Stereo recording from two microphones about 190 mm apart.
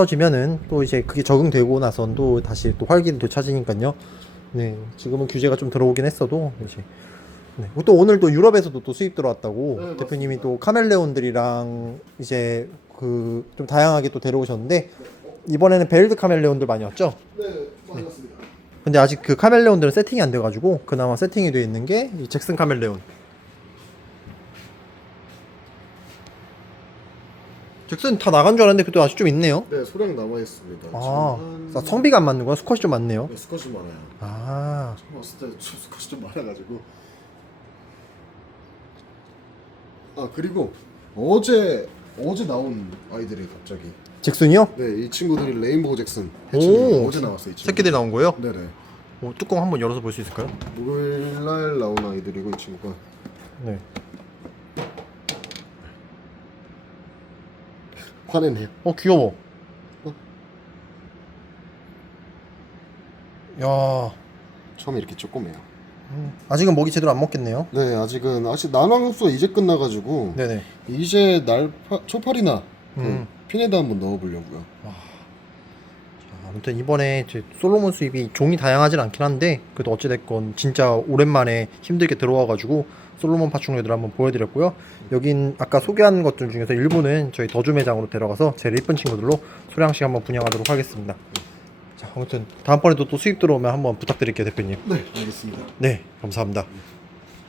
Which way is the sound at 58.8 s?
5° right (ahead or behind).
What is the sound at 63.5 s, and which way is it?
Speech, centre (ahead or behind).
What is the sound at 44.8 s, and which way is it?
Speech, 50° left (ahead or behind).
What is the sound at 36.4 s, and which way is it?
Speech, 45° left (ahead or behind).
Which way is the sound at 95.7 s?
Centre (ahead or behind).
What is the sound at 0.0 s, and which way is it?
Speech, 10° left (ahead or behind).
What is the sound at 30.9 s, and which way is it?
Speech, 15° left (ahead or behind).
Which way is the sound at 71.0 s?
30° left (ahead or behind).